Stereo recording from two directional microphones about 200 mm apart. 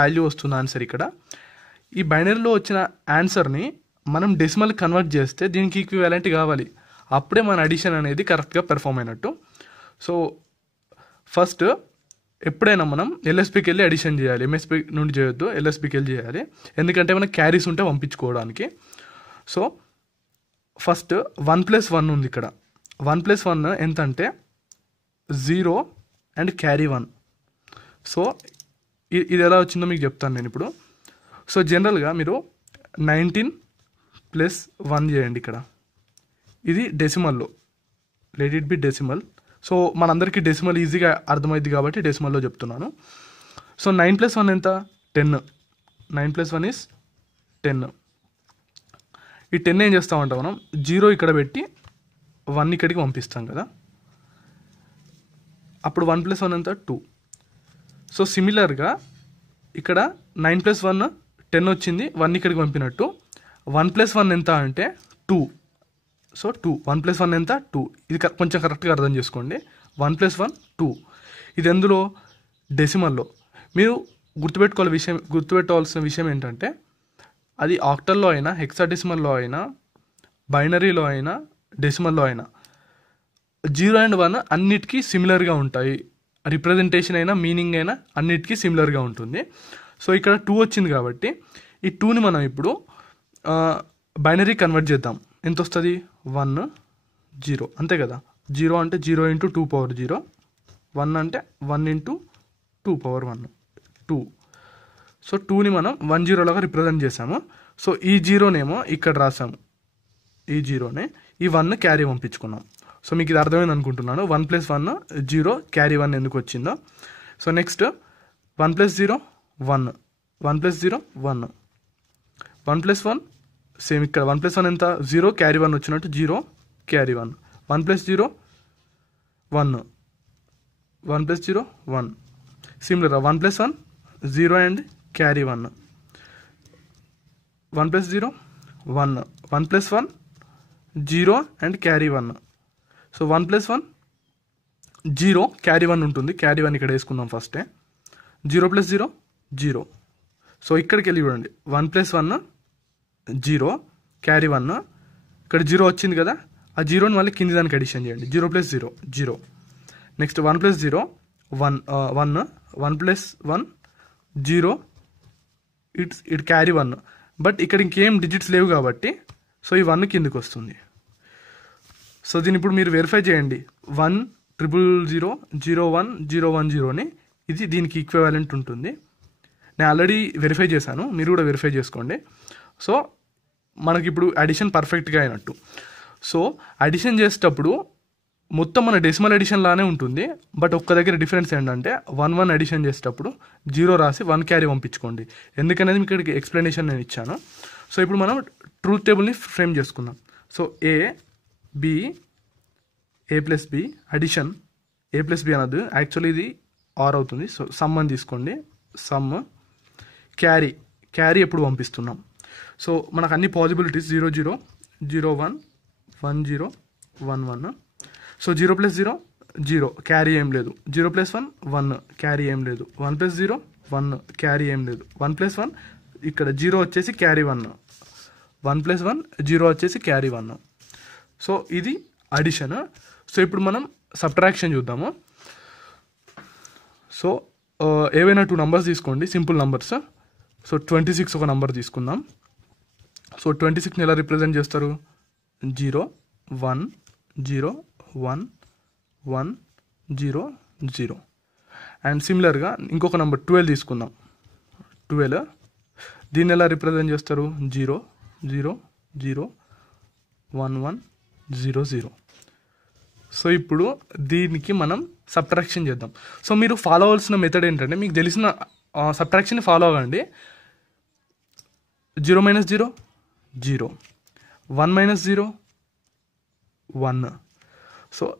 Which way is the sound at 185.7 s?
5° left (ahead or behind).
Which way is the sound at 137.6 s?
10° left (ahead or behind).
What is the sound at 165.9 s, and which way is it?
Speech, 15° left (ahead or behind).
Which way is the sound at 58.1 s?
5° left (ahead or behind).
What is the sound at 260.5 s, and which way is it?
Speech, 5° left (ahead or behind).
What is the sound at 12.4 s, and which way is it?
Speech, 5° left (ahead or behind).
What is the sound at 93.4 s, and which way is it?
Speech, 5° left (ahead or behind).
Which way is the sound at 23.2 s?
5° left (ahead or behind).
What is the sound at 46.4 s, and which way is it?
Speech, centre (ahead or behind).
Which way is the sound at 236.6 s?
15° left (ahead or behind).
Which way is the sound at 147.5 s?
10° left (ahead or behind).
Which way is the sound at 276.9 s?
10° left (ahead or behind).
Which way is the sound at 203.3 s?
15° left (ahead or behind).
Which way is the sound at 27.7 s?
5° left (ahead or behind).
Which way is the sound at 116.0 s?
10° left (ahead or behind).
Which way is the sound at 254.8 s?
5° left (ahead or behind).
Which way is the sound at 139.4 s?
10° left (ahead or behind).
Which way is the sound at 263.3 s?
10° left (ahead or behind).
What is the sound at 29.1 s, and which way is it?
Speech, 10° left (ahead or behind).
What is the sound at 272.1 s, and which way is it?
Speech, 10° left (ahead or behind).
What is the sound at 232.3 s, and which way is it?
Speech, 5° left (ahead or behind).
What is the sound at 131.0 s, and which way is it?
A man's voice, 10° left (ahead or behind).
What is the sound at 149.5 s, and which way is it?
Speech, 10° left (ahead or behind).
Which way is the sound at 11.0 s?
5° left (ahead or behind).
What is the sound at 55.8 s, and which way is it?
Speech, 5° left (ahead or behind).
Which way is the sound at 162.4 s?
15° left (ahead or behind).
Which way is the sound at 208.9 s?
15° left (ahead or behind).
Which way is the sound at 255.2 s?
10° left (ahead or behind).